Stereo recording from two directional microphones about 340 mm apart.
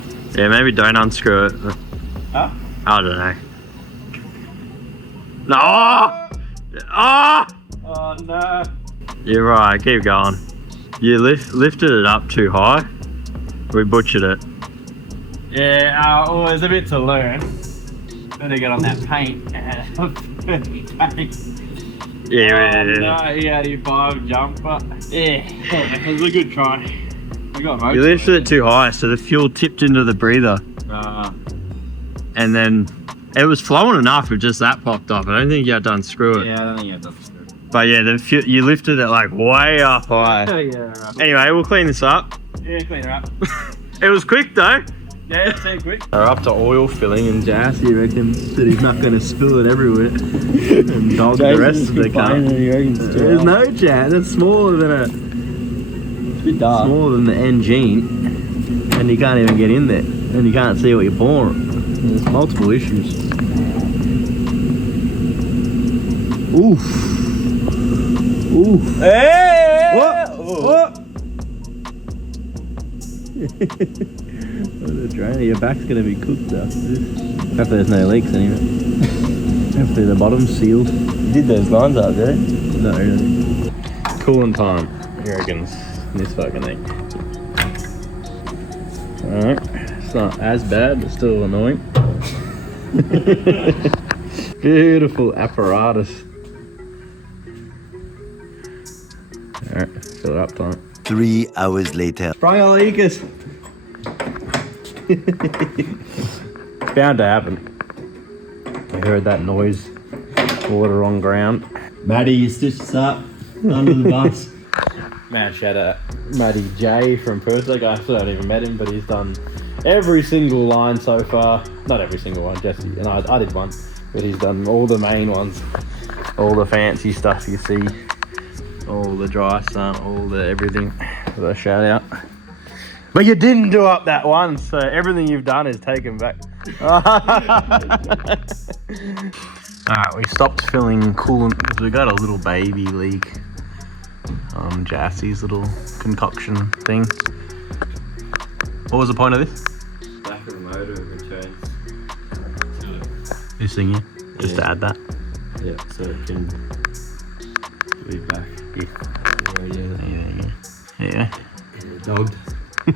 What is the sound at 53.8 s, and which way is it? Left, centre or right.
Speech, right.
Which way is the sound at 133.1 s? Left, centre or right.
Centre.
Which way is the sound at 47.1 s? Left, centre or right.
Centre.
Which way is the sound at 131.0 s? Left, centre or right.
Centre.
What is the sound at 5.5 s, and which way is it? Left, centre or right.
Speech, centre.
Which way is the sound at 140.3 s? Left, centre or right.
Centre.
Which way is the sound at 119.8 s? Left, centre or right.
Centre.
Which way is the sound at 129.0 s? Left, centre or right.
Centre.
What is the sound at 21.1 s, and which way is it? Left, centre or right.
Music, centre.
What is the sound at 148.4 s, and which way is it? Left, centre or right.
Music, centre.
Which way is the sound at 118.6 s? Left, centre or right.
Centre.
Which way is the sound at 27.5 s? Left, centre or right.
Centre.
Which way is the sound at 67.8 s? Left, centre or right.
Centre.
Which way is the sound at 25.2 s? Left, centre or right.
Centre.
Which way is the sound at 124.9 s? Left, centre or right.
Centre.